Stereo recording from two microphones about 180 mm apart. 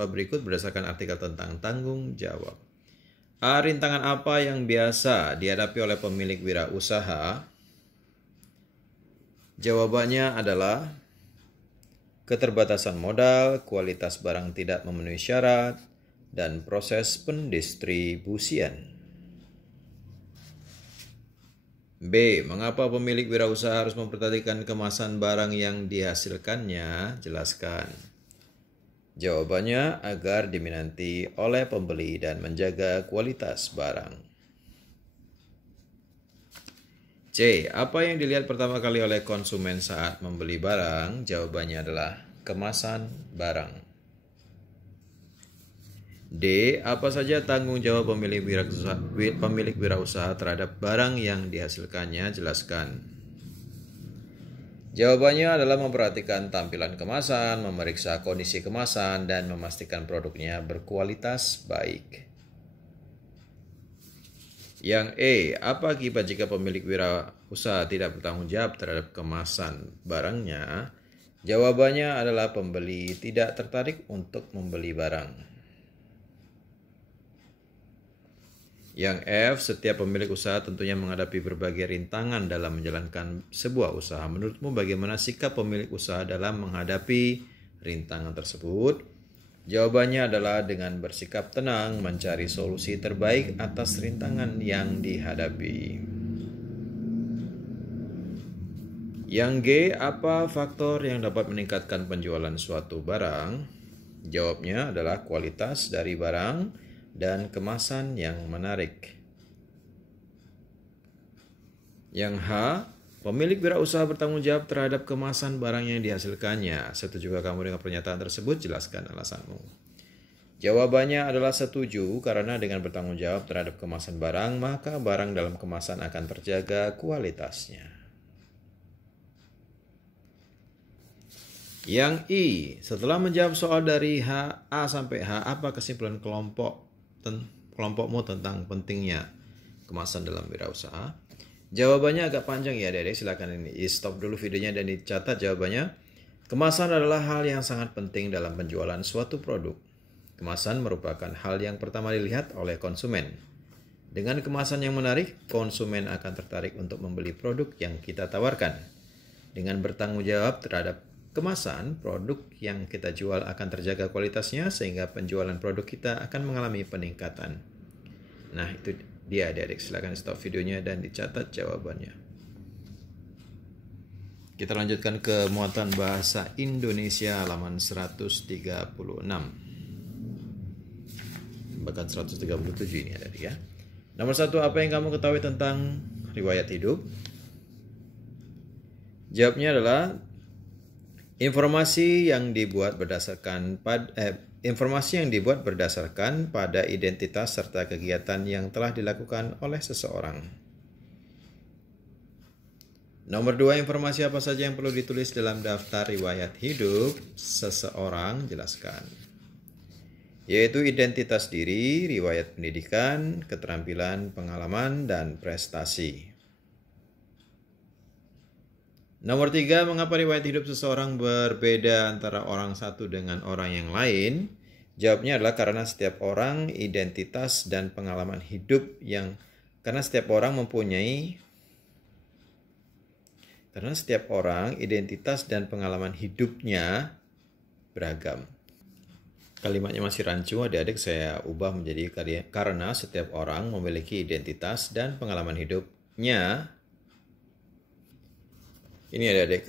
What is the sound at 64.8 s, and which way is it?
Speech, 10° right (ahead or behind).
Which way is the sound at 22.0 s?
10° right (ahead or behind).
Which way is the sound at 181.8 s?
25° right (ahead or behind).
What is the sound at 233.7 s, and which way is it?
Speech, 5° right (ahead or behind).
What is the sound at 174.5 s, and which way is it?
Speech, 20° right (ahead or behind).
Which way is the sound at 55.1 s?
10° left (ahead or behind).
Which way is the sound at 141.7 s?
Centre (ahead or behind).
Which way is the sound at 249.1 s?
Centre (ahead or behind).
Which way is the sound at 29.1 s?
Centre (ahead or behind).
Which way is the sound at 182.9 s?
10° right (ahead or behind).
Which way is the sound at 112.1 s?
15° right (ahead or behind).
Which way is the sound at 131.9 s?
10° right (ahead or behind).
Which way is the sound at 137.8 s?
15° right (ahead or behind).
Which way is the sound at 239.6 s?
Centre (ahead or behind).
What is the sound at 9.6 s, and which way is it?
Speech, 15° right (ahead or behind).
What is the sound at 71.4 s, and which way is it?
A man's voice, centre (ahead or behind).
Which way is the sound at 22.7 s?
10° right (ahead or behind).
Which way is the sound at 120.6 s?
5° right (ahead or behind).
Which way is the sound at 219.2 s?
10° right (ahead or behind).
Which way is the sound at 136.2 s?
5° right (ahead or behind).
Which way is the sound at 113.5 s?
5° right (ahead or behind).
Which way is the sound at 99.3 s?
10° right (ahead or behind).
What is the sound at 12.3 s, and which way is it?
Speech, centre (ahead or behind).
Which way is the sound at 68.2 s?
10° right (ahead or behind).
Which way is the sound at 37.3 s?
10° right (ahead or behind).